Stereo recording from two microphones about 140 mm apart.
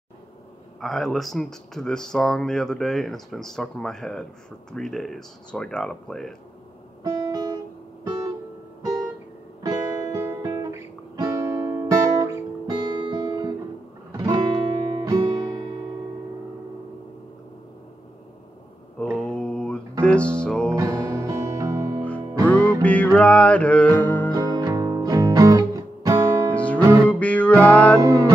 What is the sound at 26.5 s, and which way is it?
Music, 10° left (ahead or behind).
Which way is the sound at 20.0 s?
10° left (ahead or behind).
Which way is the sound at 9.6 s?
30° right (ahead or behind).